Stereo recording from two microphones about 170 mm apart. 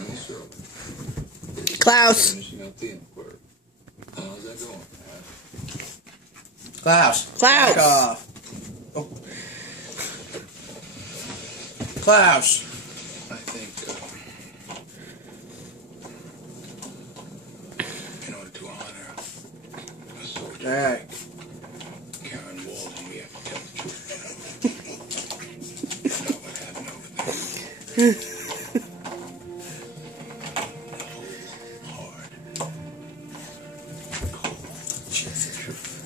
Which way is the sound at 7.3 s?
10° right (ahead or behind).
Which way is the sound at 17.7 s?
10° right (ahead or behind).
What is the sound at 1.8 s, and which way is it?
Speech, 25° left (ahead or behind).